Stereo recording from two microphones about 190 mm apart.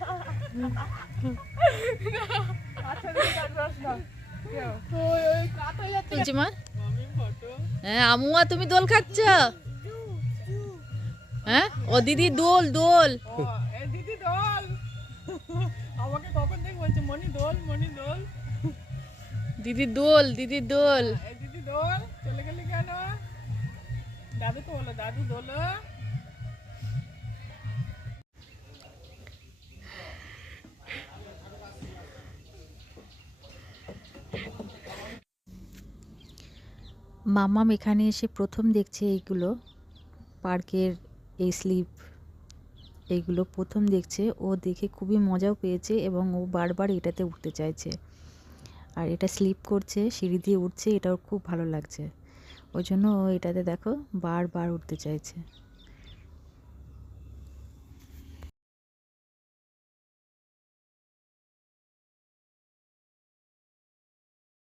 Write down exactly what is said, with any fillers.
তুলছি মা। হ্যাঁ আমুয়া তুমি দোল খাচ্ছ? হ্যাঁ ও দিদি দোল দোল দিদি দোল আমাকে কখন থেকে বলছে মনি দোল মনি দোল দিদি দোল দিদি দোল দিদি দোল চলে গেলি কেন? দাদু তো বলো দাদু দোল। মাম্মাম এখানে এসে প্রথম দেখছে এইগুলো, পার্কের এই স্লিপ, এইগুলো প্রথম দেখছে। ও দেখে খুবই মজাও পেয়েছে এবং ও বারবার এটাতে উঠতে চাইছে। আর এটা স্লিপ করছে, সিঁড়ি দিয়ে উঠছে, এটাও খুব ভালো লাগছে। ওই জন্য ও এটাতে দেখো বারবার উঠতে চাইছে।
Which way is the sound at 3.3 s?
15° left (ahead or behind).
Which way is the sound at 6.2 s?
Centre (ahead or behind).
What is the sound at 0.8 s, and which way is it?
Speech, 5° left (ahead or behind).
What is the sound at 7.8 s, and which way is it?
Speech, centre (ahead or behind).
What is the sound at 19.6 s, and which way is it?
Speech, centre (ahead or behind).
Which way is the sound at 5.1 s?
25° left (ahead or behind).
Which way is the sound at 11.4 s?
Centre (ahead or behind).